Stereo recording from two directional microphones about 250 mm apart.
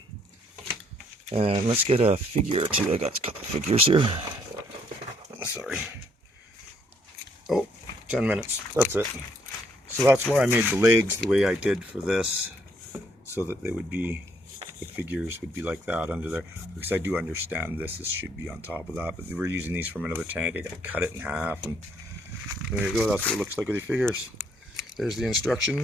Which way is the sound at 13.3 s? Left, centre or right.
Centre.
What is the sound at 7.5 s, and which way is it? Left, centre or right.
Speech, centre.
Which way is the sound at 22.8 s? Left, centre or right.
Centre.